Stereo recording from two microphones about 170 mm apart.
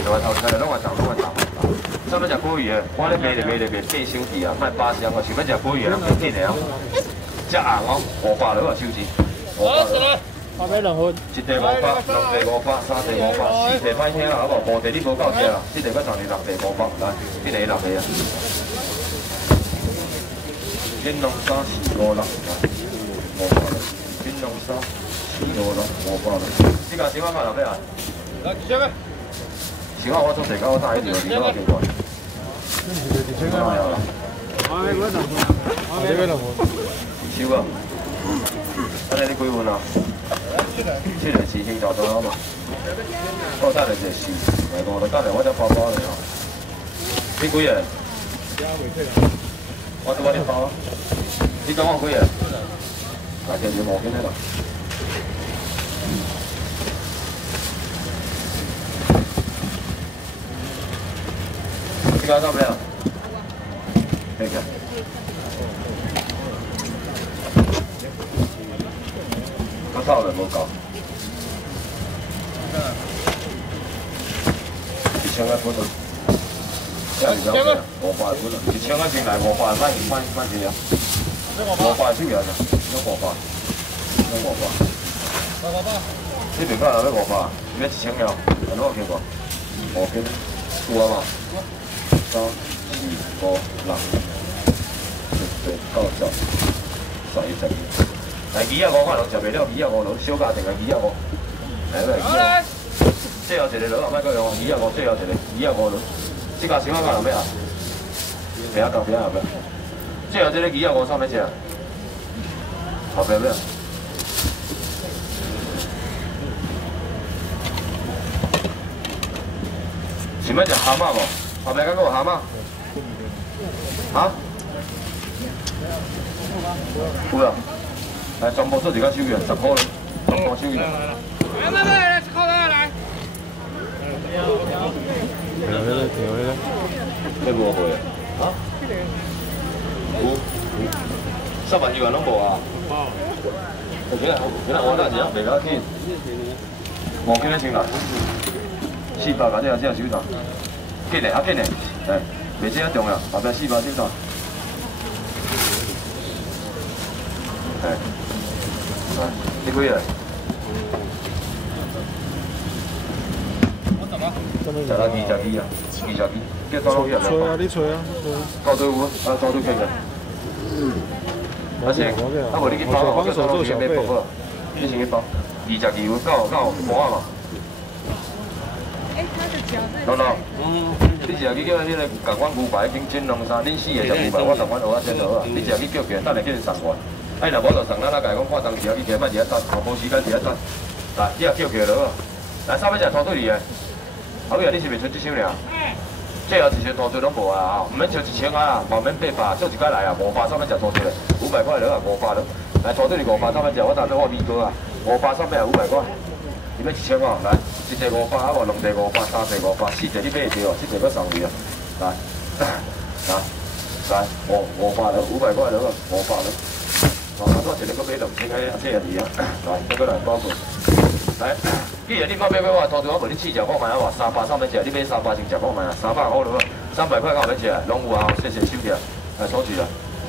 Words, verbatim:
我头菜拢话重，拢话重。上面食鲑鱼的，我咧卖咧卖咧卖变伤皮啊，卖八箱哦，想要食鲑鱼的，咱紧的哦。只红哦，五百落啊，手指。好，是嘞。八百两份。一地五百，两地五百，三地五百，四地歹听啦，好无？五地你无够食啦，一地搁十地，六地五百，来，一地六个啊。金龙沙四五六，五百了。金龙沙四五六，五百了。你家先我买六百啊？来，几箱啊？ 前下我做地膠，我帶喺條電話叫過嚟。跟住你哋請啊！係啦。買嗰陣，買嗰陣。少啊！睇你啲幾碗啊？出嚟事情就到啦嘛。我帶嚟隻樹，嚟我哋隔離我隻包包嚟啊。呢幾嘢？我做我啲包啊。你講我幾嘢？嗱，其實冇見喺度。 你家到没有？那个。我到了，无够。一千块不能。一千块。五百不能，一千块进来五百，卖卖卖几样？五百出来的，有五百，有五百。五百。这边看哪个五百？要一千了，哪个去过？五斤，有啊嘛？ 三、四、五、六、七、八、九、十、十一、十二。但係二啊五可能食袂了，二啊五攞小家庭嘅二啊五。係咩？好咧。即有一個攞，唔係嗰樣，二啊五即有一個，二啊五攞。即架小可能咩啊？邊一嚿邊一嚿咩？即有這個二啊五三咩隻啊？後邊咩啊？前面隻蛤蟆喎。 後面嗰個蛤蟆，嚇？有啦，係全部出自家手嘅，十箍咧，十箍手嘅。來來來，來十箍來來。條嗰個，條嗰個，咩冇去啊？嚇？有。十萬二萬攏無啊？冇。幾日？幾日我嗰陣時未搞天，冇幾多錢嚟？四百嗰啲啊，只有少賺。 緊嘞，啊緊嘞，誒，袂這樣重要，後邊四百少賺。誒，嚟，你幾嘢？我十啊，十啊二十二啊，二十二，幾多攞幾人？吹啊，你吹啊，夠對喎，啊夠對傾嘅。阿成，啊無你去包，我叫做攞幾咩包啊？你先去包，二十二喎，夠夠滿啊嘛。 喏喏，嗯，你是去叫迄個共阮牛排經金龍山，恁四個食牛排，我同阮學仔先好啊。你是去叫佢，等下叫伊送我。哎，若無就送咱，咱家講看當時啊，去叫莫伫遐等，下晡時間伫遐等。來，你也叫佢落啊。來，三尾隻拖對你的。後尾啊，你是袂出一箱爾？最後一箱拖對攏無啊，唔免出一千啊，嘛免八百，做一擺來啊，五百三尾隻拖對咧，五百塊落啊，五百落。來，拖對你五百三尾隻，我當做我米哥啊，五百三尾啊，五百塊。你要一千哦，來。 一地五百，啊無兩地五百，三地五百，四地你買得着哦，四地佫送你啊！來，來，來，五五百了，五百塊了，五百了。哦，我一日佫買兩千個，這樣子啊！來，再佫來包括。來，既然你冇買俾我，拖住我無你試食看賣啊！話三百三百隻，你買三百先食看賣啊！三百好了，三百塊夠要食，攏有啊！謝謝收起啊！來收住啦。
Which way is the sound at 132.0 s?
65° left (ahead or behind).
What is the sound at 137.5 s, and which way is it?
Speech, 50° left (ahead or behind).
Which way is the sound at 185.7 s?
15° left (ahead or behind).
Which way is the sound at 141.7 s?
40° left (ahead or behind).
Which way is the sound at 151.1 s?
10° left (ahead or behind).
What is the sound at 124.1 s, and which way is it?
Speech, 10° left (ahead or behind).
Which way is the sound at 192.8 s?
10° left (ahead or behind).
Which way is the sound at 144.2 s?
30° left (ahead or behind).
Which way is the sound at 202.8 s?
10° left (ahead or behind).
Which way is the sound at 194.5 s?
15° left (ahead or behind).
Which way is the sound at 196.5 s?
10° left (ahead or behind).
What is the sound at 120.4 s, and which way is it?
Speech, 15° left (ahead or behind).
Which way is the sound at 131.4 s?
65° left (ahead or behind).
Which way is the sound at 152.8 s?
10° left (ahead or behind).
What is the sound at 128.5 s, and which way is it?
Speech, 10° left (ahead or behind).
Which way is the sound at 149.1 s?
15° left (ahead or behind).